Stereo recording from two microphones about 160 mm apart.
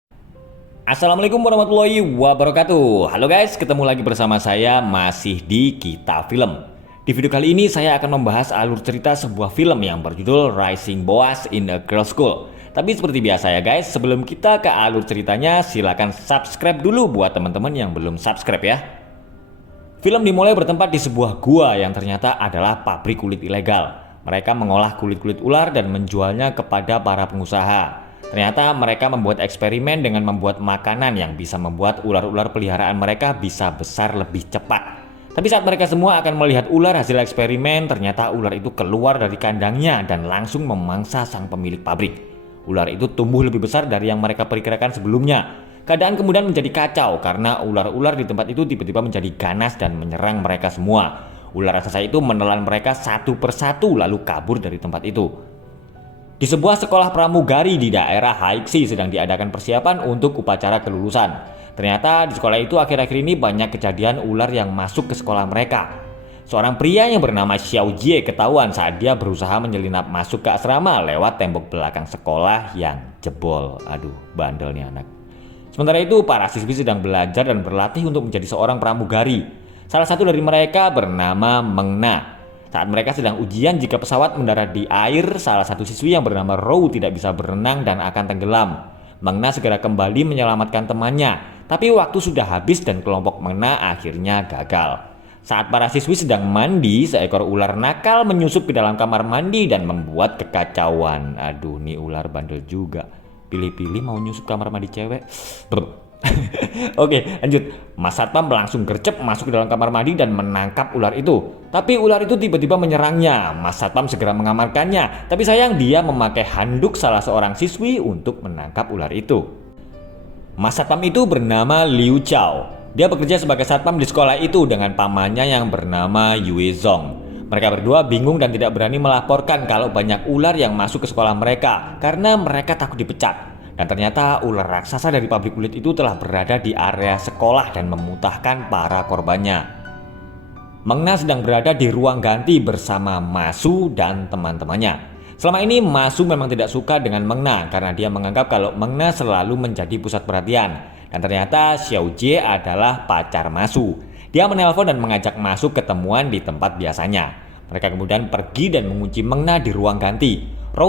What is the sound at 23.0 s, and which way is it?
Speech, 45° left (ahead or behind).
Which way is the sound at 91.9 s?
40° left (ahead or behind).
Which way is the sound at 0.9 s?
50° left (ahead or behind).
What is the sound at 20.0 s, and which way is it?
Speech, 40° left (ahead or behind).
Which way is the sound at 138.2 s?
45° left (ahead or behind).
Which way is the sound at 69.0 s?
40° left (ahead or behind).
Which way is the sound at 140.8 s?
40° left (ahead or behind).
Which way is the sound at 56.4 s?
40° left (ahead or behind).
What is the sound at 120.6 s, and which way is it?
A man's voice, 45° left (ahead or behind).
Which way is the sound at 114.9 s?
40° left (ahead or behind).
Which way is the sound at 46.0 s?
45° left (ahead or behind).